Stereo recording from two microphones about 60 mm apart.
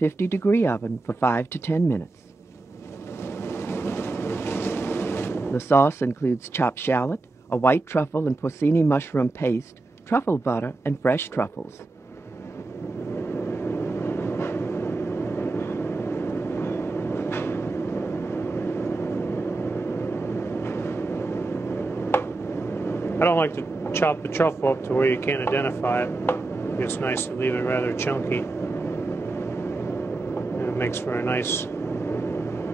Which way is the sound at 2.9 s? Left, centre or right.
Left.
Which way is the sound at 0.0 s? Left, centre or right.
Left.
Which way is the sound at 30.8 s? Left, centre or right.
Left.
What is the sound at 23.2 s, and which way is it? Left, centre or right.
Speech, left.